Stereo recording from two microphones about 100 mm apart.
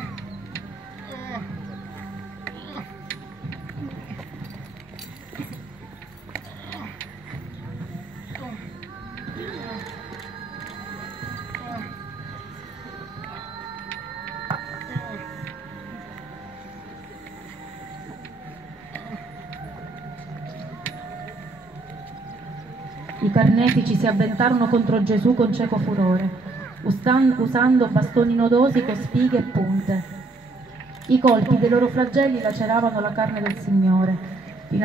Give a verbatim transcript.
I carnefici si avventarono contro Gesù con cieco furore, usando bastoni nodosi con spighe e punte. I colpi dei loro flagelli laceravano la carne del Signore,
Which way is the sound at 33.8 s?
55° right (ahead or behind).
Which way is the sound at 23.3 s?
60° right (ahead or behind).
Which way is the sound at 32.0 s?
45° right (ahead or behind).